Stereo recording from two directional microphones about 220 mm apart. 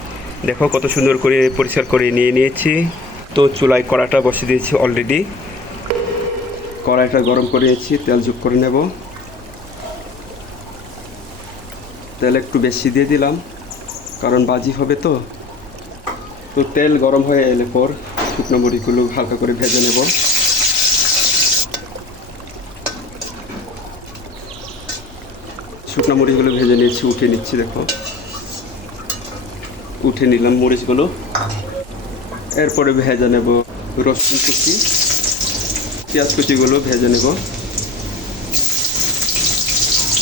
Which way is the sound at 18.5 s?
45° left (ahead or behind).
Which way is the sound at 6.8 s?
40° left (ahead or behind).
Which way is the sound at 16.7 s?
40° left (ahead or behind).